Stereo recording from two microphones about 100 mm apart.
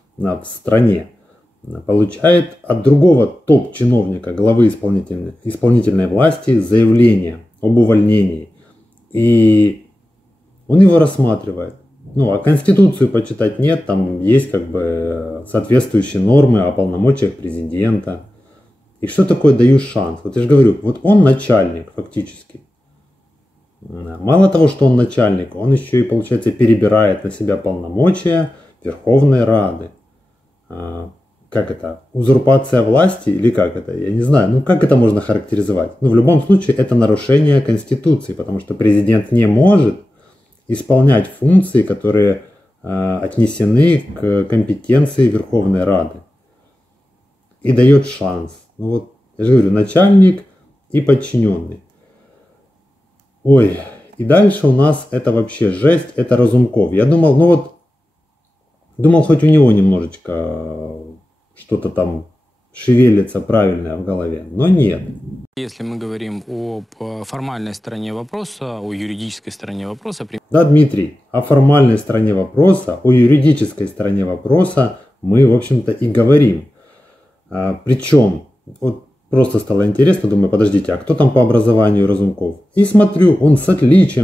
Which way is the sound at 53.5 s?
15° left (ahead or behind).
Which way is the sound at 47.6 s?
10° left (ahead or behind).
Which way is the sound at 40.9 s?
15° left (ahead or behind).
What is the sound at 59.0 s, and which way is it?
Speech, 15° left (ahead or behind).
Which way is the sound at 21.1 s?
15° left (ahead or behind).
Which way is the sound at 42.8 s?
20° left (ahead or behind).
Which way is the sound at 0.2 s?
15° left (ahead or behind).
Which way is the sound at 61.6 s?
15° left (ahead or behind).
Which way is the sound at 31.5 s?
15° left (ahead or behind).